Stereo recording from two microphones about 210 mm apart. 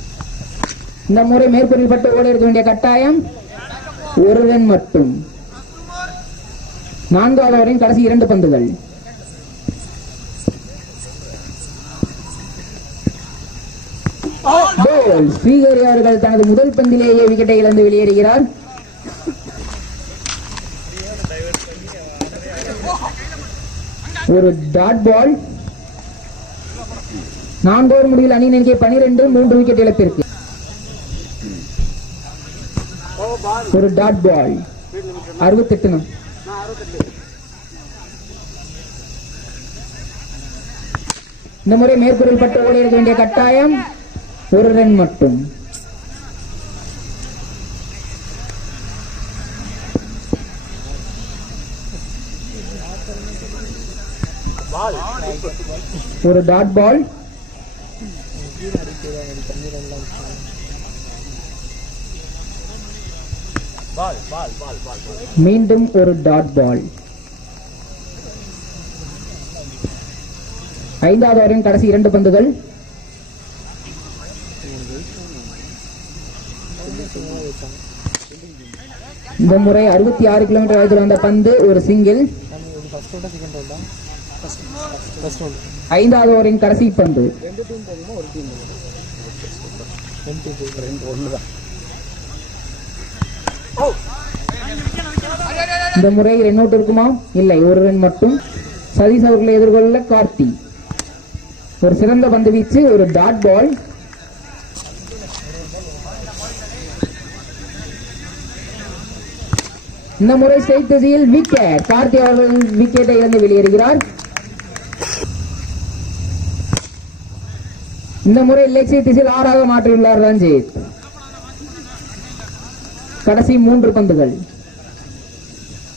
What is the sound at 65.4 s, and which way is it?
Speech, 55° left (ahead or behind).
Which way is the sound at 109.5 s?
5° left (ahead or behind).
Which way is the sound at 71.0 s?
55° left (ahead or behind).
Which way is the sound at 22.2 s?
Centre (ahead or behind).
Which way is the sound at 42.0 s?
55° left (ahead or behind).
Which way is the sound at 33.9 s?
55° left (ahead or behind).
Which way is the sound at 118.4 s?
50° left (ahead or behind).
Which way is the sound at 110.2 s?
60° left (ahead or behind).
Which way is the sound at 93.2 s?
5° left (ahead or behind).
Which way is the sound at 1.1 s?
55° left (ahead or behind).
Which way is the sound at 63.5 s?
5° left (ahead or behind).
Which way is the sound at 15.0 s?
55° left (ahead or behind).